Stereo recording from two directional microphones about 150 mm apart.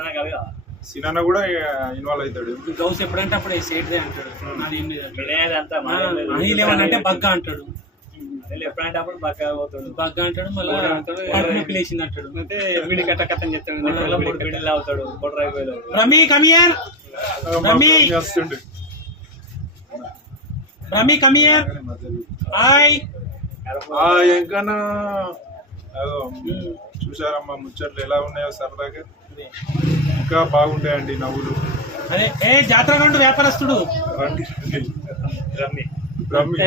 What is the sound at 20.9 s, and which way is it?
A man's voice, 25° left (ahead or behind).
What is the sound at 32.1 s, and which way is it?
A man's voice, 25° left (ahead or behind).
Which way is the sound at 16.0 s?
25° left (ahead or behind).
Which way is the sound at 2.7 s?
20° left (ahead or behind).